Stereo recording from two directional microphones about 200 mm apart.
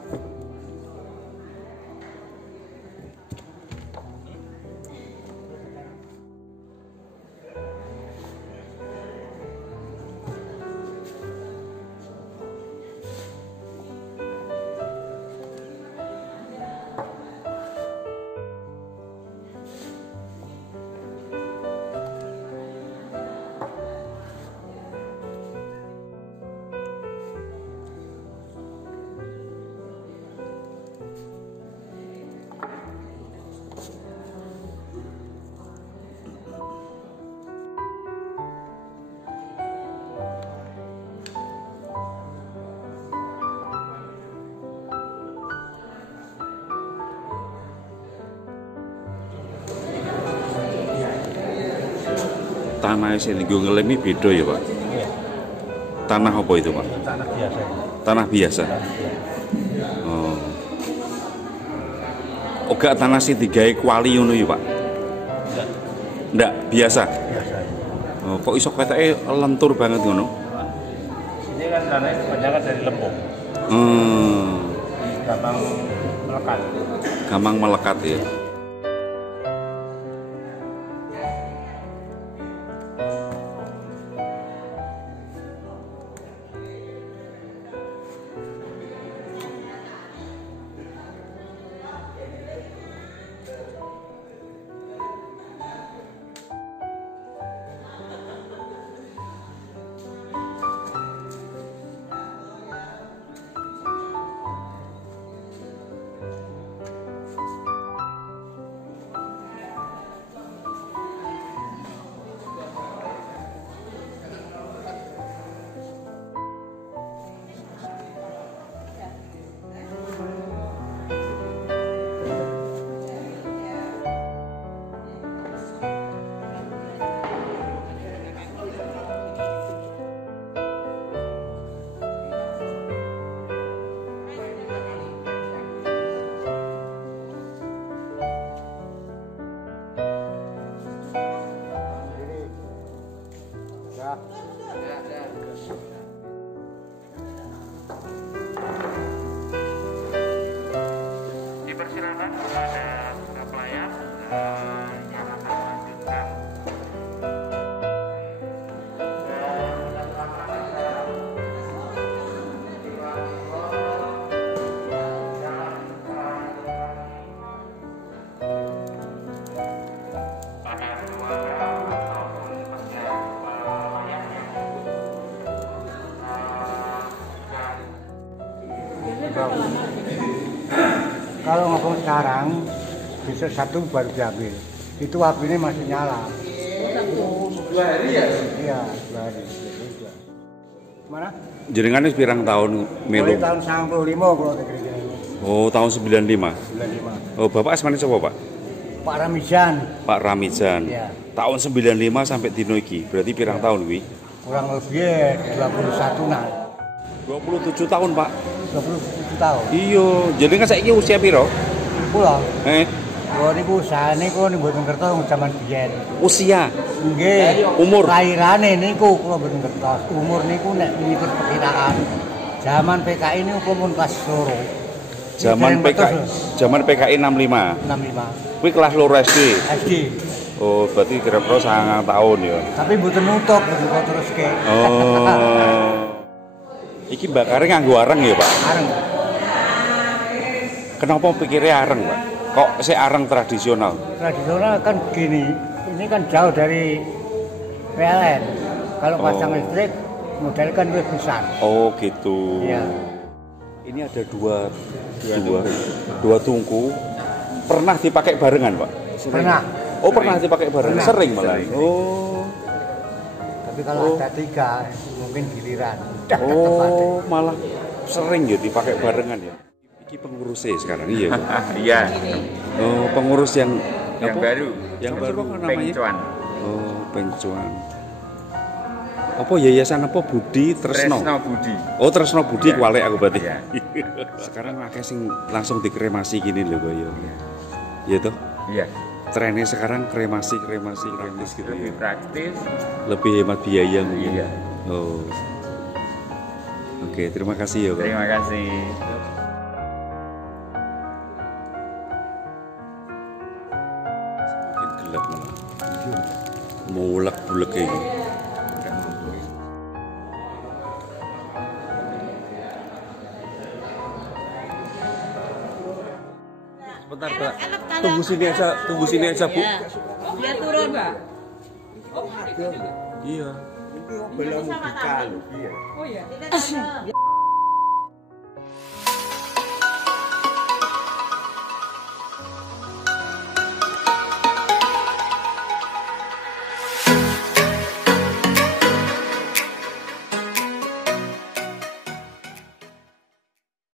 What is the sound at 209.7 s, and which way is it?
Speech, 10° right (ahead or behind).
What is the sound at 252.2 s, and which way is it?
Music, 5° right (ahead or behind).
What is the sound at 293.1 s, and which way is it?
A man's voice, 5° left (ahead or behind).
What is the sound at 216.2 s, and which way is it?
Speech, 5° right (ahead or behind).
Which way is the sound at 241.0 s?
Centre (ahead or behind).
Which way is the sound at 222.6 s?
Centre (ahead or behind).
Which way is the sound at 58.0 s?
Centre (ahead or behind).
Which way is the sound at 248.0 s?
10° right (ahead or behind).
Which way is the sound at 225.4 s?
5° right (ahead or behind).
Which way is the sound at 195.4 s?
5° left (ahead or behind).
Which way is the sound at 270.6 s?
5° left (ahead or behind).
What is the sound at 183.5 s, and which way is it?
A man's voice, 10° right (ahead or behind).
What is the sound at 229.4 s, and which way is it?
Speech, centre (ahead or behind).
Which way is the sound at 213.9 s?
5° right (ahead or behind).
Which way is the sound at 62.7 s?
5° right (ahead or behind).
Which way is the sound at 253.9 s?
15° left (ahead or behind).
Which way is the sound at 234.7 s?
5° right (ahead or behind).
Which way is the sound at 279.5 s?
Centre (ahead or behind).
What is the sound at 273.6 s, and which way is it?
Speech, 5° left (ahead or behind).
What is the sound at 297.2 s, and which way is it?
A man's voice, centre (ahead or behind).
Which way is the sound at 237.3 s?
Centre (ahead or behind).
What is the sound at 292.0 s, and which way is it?
Speech, 10° right (ahead or behind).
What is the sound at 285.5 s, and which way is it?
A man's voice, centre (ahead or behind).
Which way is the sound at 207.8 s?
5° right (ahead or behind).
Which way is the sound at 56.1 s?
Centre (ahead or behind).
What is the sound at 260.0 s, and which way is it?
Speech, 15° left (ahead or behind).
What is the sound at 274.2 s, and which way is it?
A man's voice, 5° right (ahead or behind).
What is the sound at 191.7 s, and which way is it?
A man's voice, 5° left (ahead or behind).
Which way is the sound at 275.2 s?
5° left (ahead or behind).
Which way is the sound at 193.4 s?
10° right (ahead or behind).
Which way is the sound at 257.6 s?
15° left (ahead or behind).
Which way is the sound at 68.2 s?
10° right (ahead or behind).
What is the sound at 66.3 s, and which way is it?
A man's voice, 10° right (ahead or behind).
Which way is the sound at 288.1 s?
Centre (ahead or behind).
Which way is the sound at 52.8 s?
5° right (ahead or behind).